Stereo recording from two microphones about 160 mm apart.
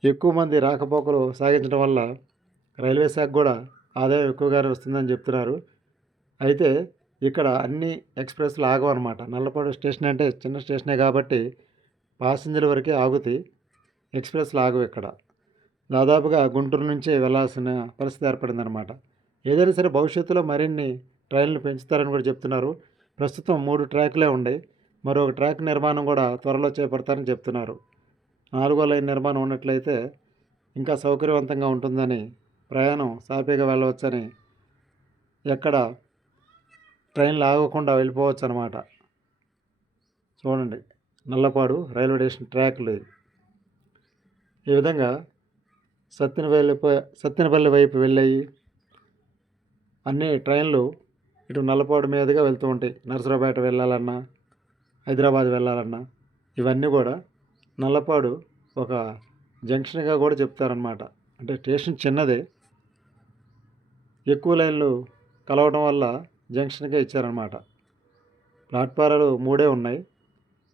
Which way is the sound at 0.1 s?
25° right (ahead or behind).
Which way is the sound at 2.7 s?
30° right (ahead or behind).